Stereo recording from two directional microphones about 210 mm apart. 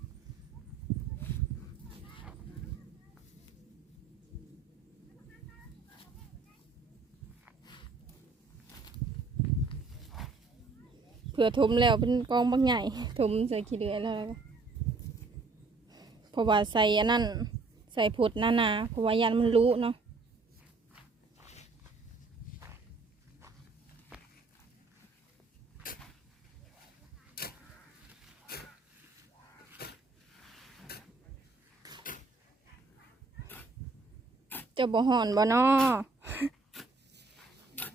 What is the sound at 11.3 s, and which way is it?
Speech, 25° right (ahead or behind).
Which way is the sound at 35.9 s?
10° right (ahead or behind).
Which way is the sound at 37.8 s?
10° left (ahead or behind).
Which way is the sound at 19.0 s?
25° right (ahead or behind).